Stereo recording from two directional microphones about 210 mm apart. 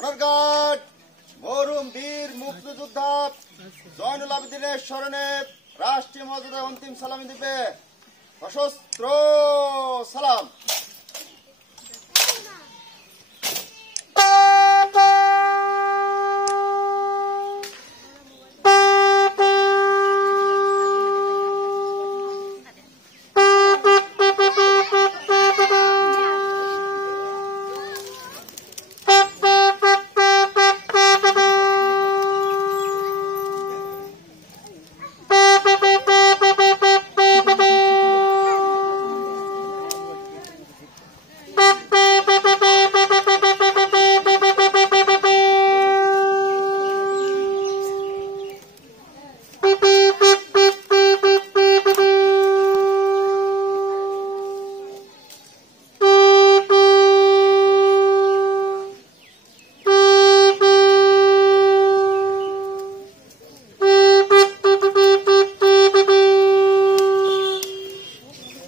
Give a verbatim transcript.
সরকার মরহুম বীর মুক্তিযোদ্ধা জয়নুল আবেদিনের স্মরণে রাষ্ট্রীয় মর্যাদায় অন্তিম সালামি দিবে সশস্ত্র সালাম।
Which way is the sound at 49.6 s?
20° left (ahead or behind).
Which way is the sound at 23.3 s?
20° left (ahead or behind).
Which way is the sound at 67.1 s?
20° left (ahead or behind).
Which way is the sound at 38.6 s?
20° left (ahead or behind).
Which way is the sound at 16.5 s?
20° left (ahead or behind).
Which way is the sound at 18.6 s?
15° left (ahead or behind).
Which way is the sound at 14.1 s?
20° left (ahead or behind).